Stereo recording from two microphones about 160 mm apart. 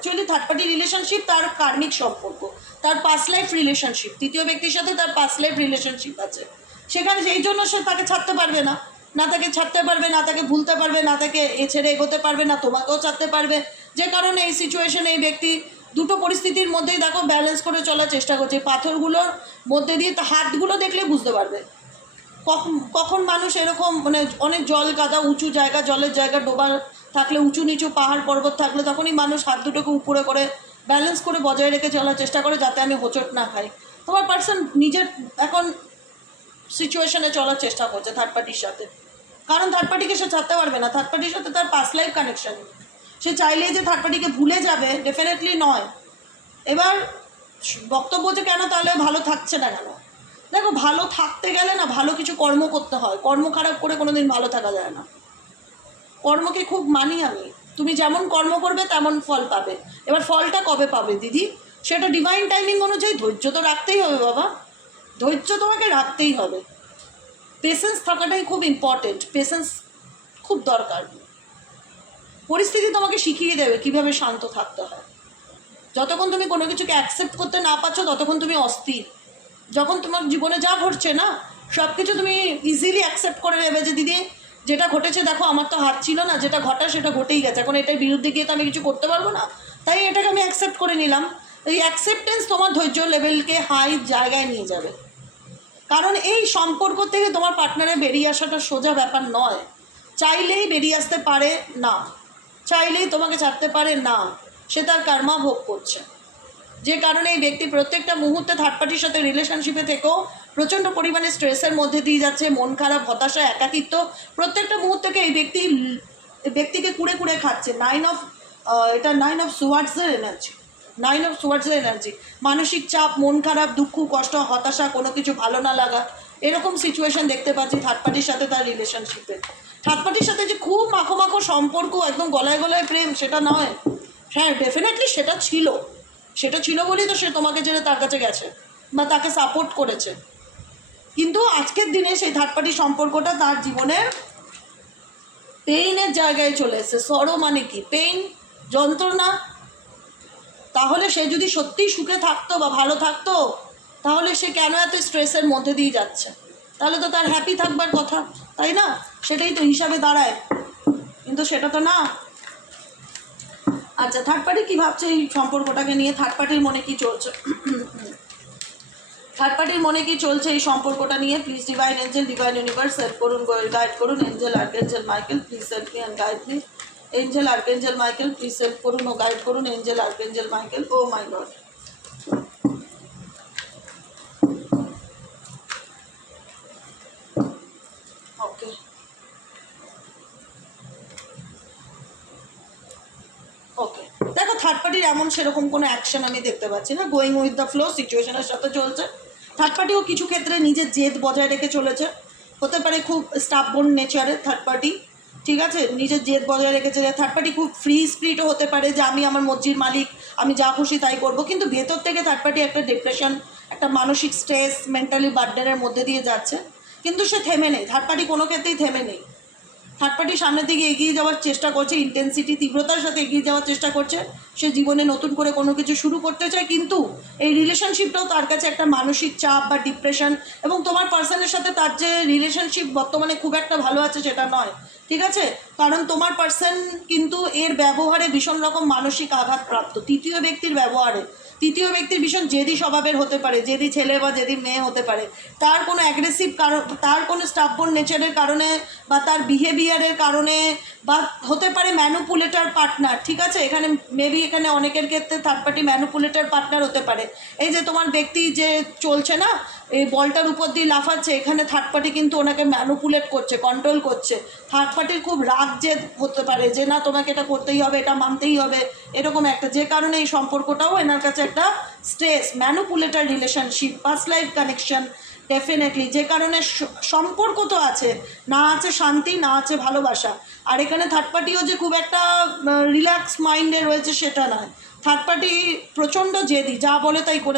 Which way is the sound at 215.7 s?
45° right (ahead or behind).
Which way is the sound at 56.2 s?
40° right (ahead or behind).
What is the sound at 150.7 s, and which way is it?
A woman's voice, 40° right (ahead or behind).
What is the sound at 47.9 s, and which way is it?
A woman's voice, 40° right (ahead or behind).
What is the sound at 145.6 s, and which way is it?
A woman's voice, 40° right (ahead or behind).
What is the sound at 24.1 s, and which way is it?
A man's voice, 45° right (ahead or behind).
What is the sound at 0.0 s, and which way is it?
A woman's voice, 40° right (ahead or behind).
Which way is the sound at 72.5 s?
40° right (ahead or behind).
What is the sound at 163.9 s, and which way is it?
A woman's voice, 40° right (ahead or behind).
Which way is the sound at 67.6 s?
40° right (ahead or behind).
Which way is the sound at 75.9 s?
45° right (ahead or behind).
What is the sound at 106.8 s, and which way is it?
A woman's voice, 45° right (ahead or behind).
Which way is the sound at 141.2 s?
45° right (ahead or behind).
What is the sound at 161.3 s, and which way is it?
A woman's voice, 40° right (ahead or behind).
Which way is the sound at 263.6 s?
45° right (ahead or behind).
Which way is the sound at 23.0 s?
45° right (ahead or behind).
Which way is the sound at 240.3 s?
40° right (ahead or behind).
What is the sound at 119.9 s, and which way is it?
A woman's voice, 40° right (ahead or behind).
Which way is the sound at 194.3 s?
45° right (ahead or behind).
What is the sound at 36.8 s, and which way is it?
A woman's voice, 45° right (ahead or behind).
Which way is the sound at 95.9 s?
40° right (ahead or behind).